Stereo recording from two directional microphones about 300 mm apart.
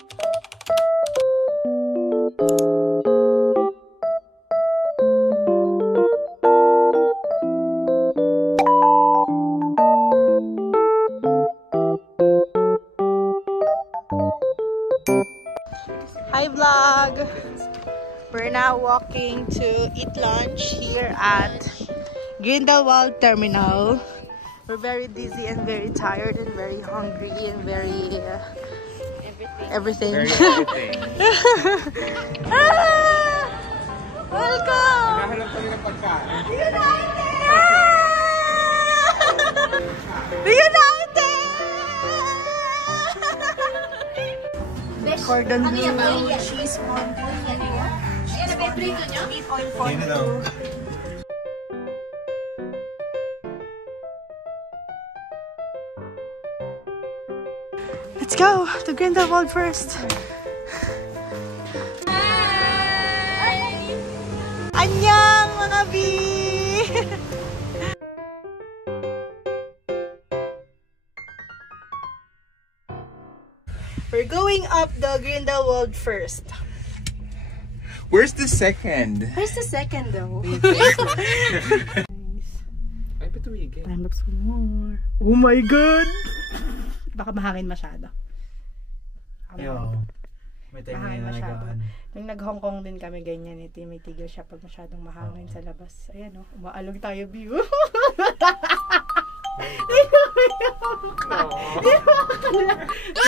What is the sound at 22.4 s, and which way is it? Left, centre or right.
Speech, left.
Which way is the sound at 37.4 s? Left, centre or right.
Centre.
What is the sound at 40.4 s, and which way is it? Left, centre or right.
Music, centre.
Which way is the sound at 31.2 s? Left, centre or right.
Centre.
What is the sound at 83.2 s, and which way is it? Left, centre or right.
Speech, centre.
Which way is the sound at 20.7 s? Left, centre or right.
Centre.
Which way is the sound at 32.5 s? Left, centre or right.
Centre.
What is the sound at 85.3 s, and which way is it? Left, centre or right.
Speech, centre.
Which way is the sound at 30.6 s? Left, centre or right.
Centre.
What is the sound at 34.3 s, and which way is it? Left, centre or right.
Speech, centre.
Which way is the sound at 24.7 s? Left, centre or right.
Centre.